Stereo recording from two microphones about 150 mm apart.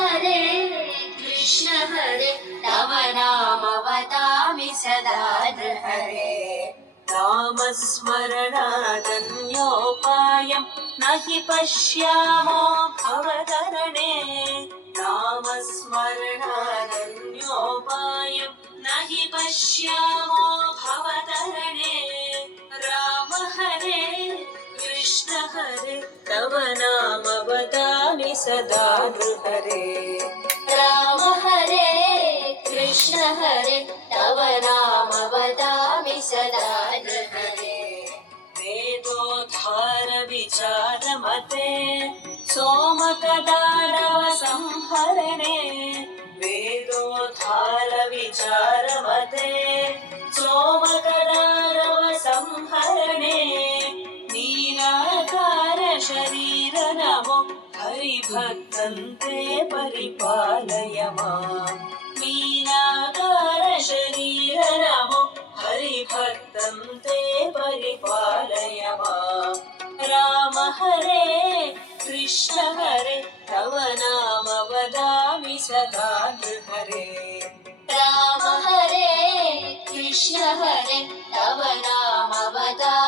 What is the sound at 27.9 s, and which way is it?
Music, 40° left (ahead or behind).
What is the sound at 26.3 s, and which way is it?
Music, centre (ahead or behind).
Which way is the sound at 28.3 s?
20° left (ahead or behind).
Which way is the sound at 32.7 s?
15° left (ahead or behind).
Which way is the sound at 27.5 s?
15° left (ahead or behind).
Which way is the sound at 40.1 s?
55° left (ahead or behind).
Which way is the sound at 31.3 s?
15° left (ahead or behind).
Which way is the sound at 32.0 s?
15° left (ahead or behind).